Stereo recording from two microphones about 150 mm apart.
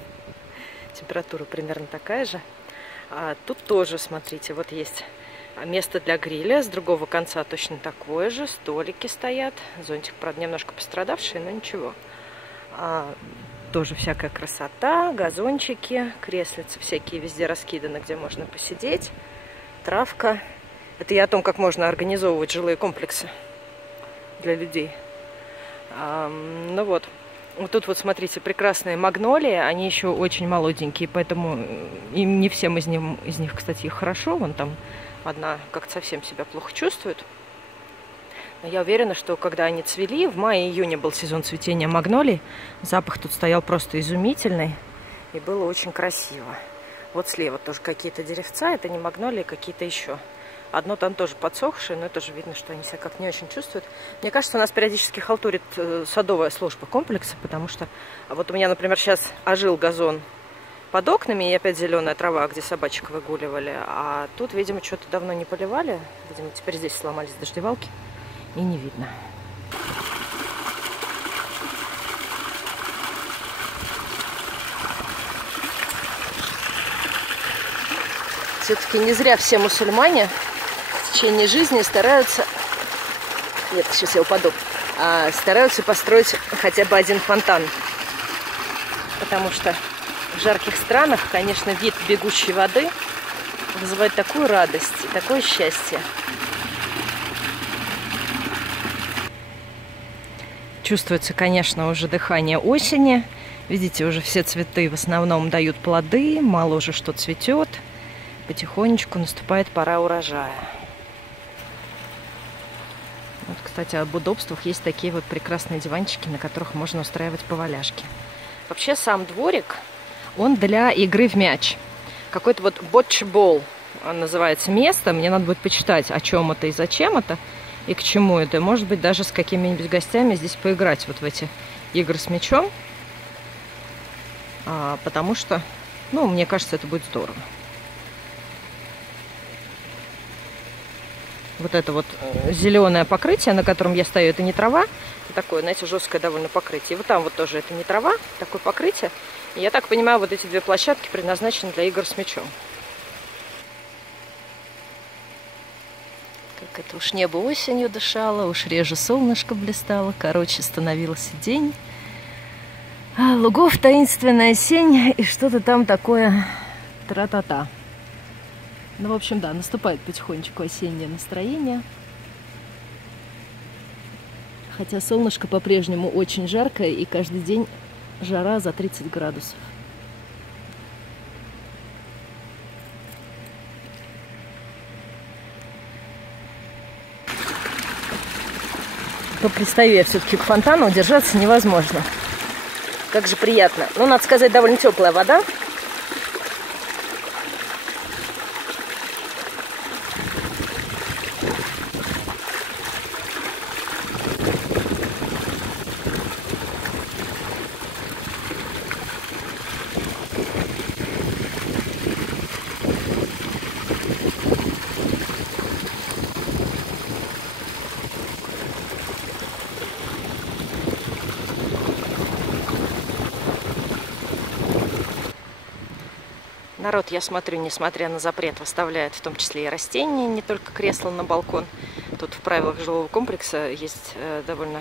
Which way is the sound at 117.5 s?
5° right (ahead or behind).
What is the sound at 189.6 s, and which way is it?
Speech, 15° right (ahead or behind).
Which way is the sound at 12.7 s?
20° right (ahead or behind).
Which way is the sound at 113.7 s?
Centre (ahead or behind).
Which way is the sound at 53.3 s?
30° left (ahead or behind).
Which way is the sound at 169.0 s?
35° left (ahead or behind).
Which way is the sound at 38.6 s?
10° right (ahead or behind).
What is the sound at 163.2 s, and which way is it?
Speech, 10° left (ahead or behind).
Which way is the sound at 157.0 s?
Centre (ahead or behind).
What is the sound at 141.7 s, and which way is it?
Speech, 10° right (ahead or behind).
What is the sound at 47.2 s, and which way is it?
Speech, 15° left (ahead or behind).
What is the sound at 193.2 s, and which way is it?
Speech, 15° right (ahead or behind).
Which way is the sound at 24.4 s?
10° right (ahead or behind).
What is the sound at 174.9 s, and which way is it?
Speech, 40° left (ahead or behind).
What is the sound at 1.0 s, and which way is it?
Speech, centre (ahead or behind).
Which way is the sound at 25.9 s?
5° right (ahead or behind).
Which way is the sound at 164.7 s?
10° left (ahead or behind).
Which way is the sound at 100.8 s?
Centre (ahead or behind).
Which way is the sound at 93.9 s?
5° right (ahead or behind).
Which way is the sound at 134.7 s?
Centre (ahead or behind).